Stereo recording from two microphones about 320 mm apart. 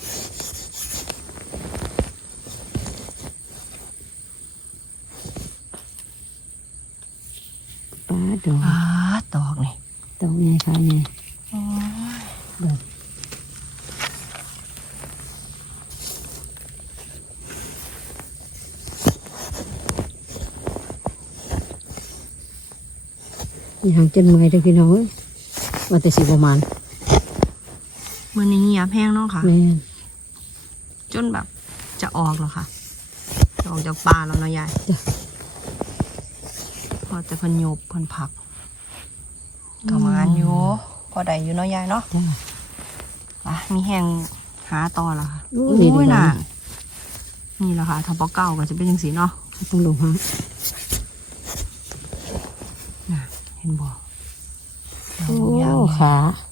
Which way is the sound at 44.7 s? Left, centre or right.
Centre.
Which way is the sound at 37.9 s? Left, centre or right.
Centre.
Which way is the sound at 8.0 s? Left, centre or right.
Centre.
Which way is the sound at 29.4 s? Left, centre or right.
Centre.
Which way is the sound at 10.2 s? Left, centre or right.
Centre.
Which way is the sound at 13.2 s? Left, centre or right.
Centre.